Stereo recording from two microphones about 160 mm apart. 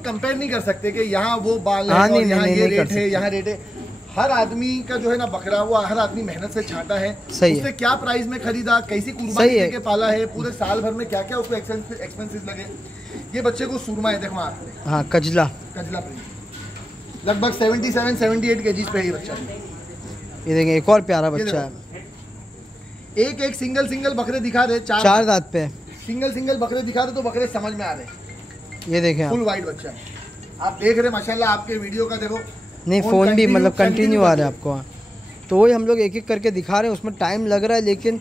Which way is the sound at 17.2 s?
35° left (ahead or behind).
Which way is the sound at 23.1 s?
5° left (ahead or behind).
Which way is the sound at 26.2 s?
15° left (ahead or behind).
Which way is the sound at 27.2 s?
10° left (ahead or behind).